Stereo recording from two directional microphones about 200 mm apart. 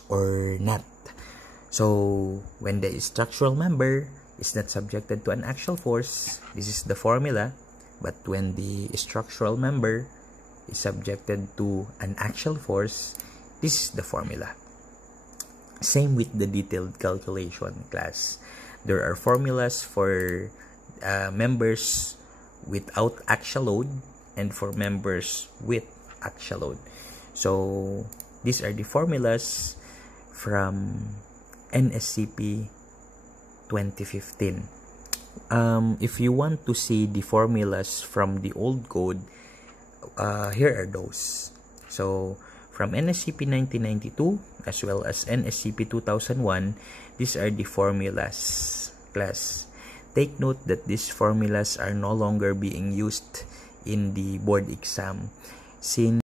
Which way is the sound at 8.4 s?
25° right (ahead or behind).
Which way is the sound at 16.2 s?
15° right (ahead or behind).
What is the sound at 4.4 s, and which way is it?
Speech, 10° left (ahead or behind).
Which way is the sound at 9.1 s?
Centre (ahead or behind).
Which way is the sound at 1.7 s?
15° left (ahead or behind).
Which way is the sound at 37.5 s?
5° right (ahead or behind).